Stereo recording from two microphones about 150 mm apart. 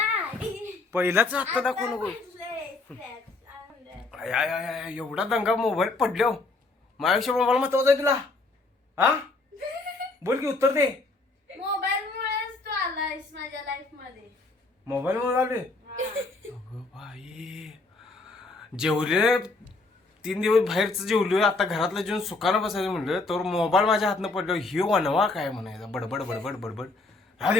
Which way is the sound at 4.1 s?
5° right (ahead or behind).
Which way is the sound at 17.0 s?
5° right (ahead or behind).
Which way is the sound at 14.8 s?
15° right (ahead or behind).